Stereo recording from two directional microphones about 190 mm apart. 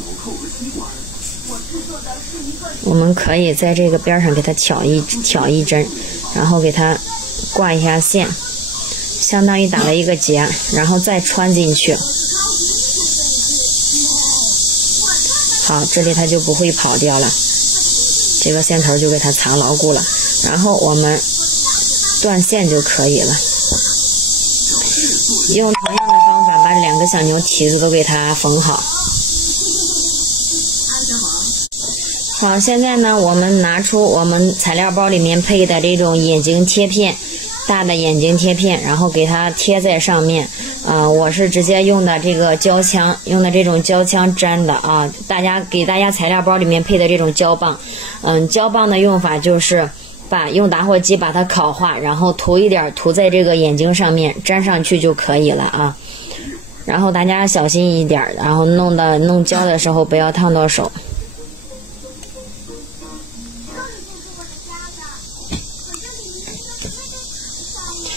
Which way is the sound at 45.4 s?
35° right (ahead or behind).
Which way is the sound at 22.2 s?
45° right (ahead or behind).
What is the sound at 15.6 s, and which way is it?
Speech, 40° right (ahead or behind).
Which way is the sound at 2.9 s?
40° right (ahead or behind).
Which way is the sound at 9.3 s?
40° right (ahead or behind).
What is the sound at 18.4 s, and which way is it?
Speech, 45° right (ahead or behind).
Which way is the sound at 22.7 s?
45° right (ahead or behind).